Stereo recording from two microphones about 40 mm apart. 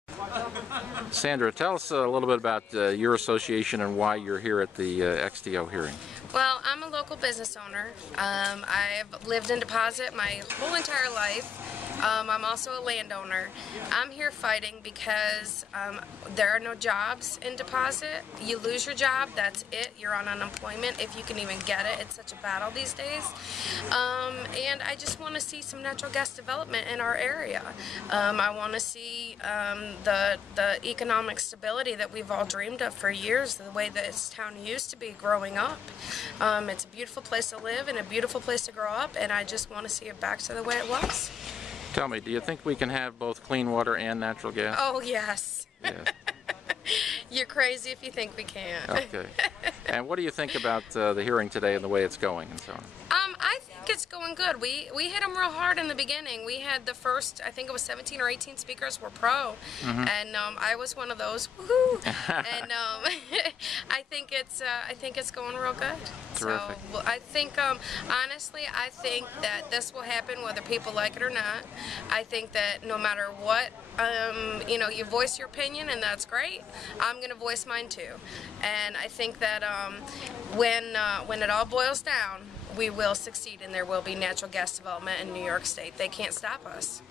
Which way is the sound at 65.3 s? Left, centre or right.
Centre.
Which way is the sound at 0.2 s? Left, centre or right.
Right.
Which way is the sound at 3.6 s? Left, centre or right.
Centre.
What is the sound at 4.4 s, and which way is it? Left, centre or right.
Speech, centre.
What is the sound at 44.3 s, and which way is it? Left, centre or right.
A woman's voice, centre.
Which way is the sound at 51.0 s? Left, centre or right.
Right.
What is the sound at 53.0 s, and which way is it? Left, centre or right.
A woman's voice, centre.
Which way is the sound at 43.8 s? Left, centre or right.
Right.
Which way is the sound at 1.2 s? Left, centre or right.
Centre.